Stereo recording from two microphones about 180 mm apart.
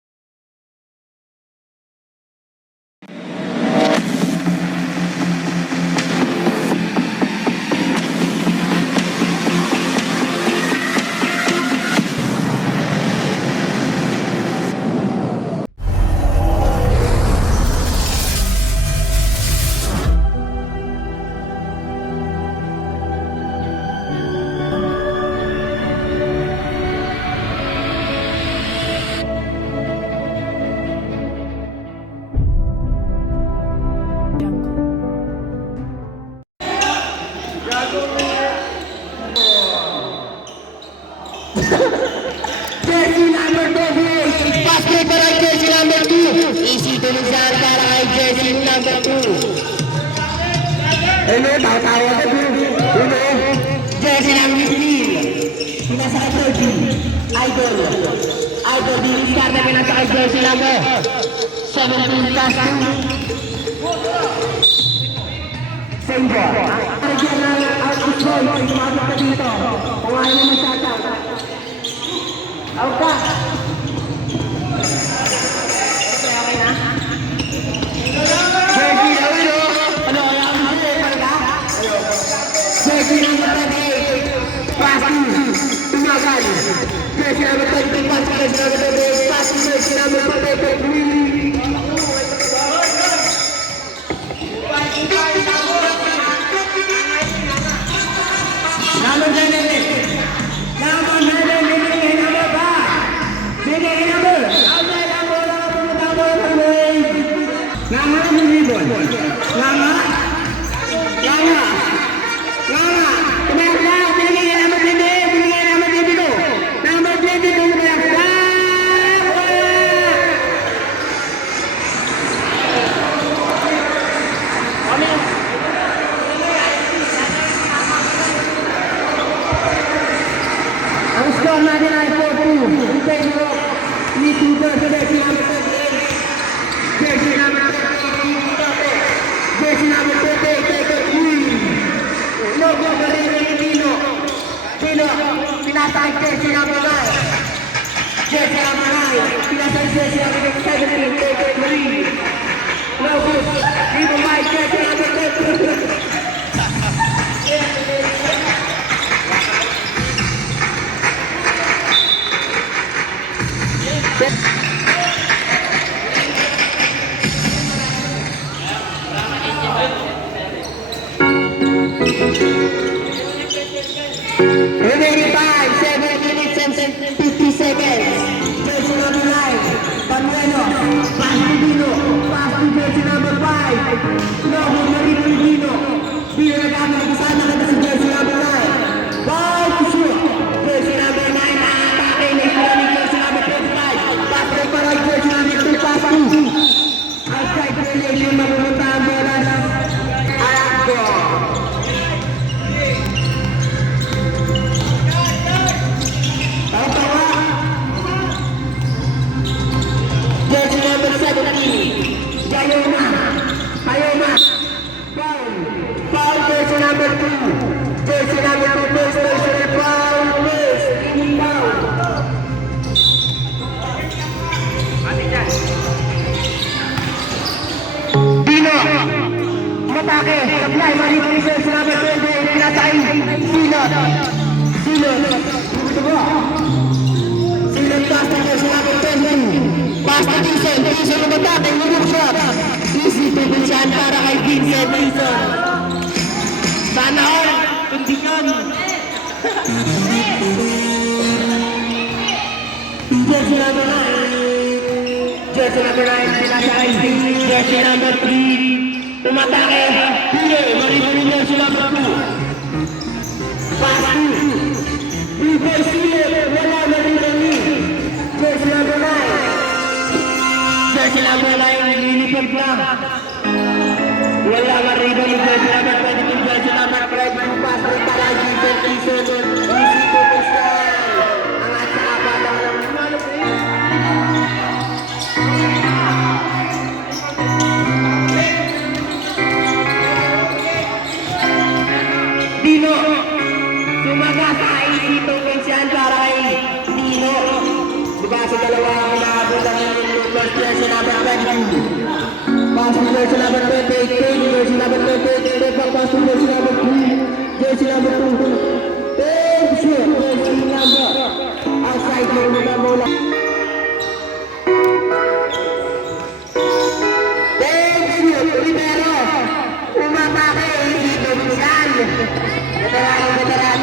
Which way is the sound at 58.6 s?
25° right (ahead or behind).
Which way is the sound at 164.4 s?
75° left (ahead or behind).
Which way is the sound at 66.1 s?
15° right (ahead or behind).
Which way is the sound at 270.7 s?
20° right (ahead or behind).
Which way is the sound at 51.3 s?
70° left (ahead or behind).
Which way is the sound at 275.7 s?
40° right (ahead or behind).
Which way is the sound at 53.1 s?
65° left (ahead or behind).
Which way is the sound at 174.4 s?
55° left (ahead or behind).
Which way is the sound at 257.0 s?
45° right (ahead or behind).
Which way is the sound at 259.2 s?
45° right (ahead or behind).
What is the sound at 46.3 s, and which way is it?
Music, 50° left (ahead or behind).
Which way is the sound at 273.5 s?
50° right (ahead or behind).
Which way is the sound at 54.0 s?
50° left (ahead or behind).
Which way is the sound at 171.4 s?
50° left (ahead or behind).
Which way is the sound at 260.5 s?
35° right (ahead or behind).